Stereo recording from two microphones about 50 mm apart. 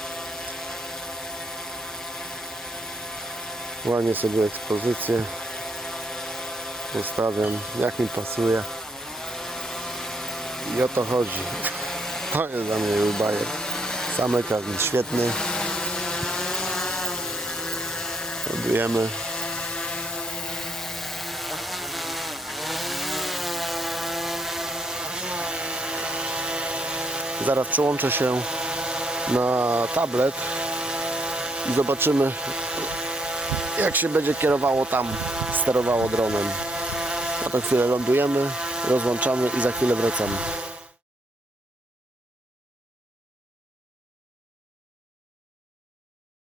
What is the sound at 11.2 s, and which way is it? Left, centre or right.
Speech, right.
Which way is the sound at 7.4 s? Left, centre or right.
Right.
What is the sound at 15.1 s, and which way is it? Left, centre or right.
Vehicle, centre.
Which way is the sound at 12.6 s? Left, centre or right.
Centre.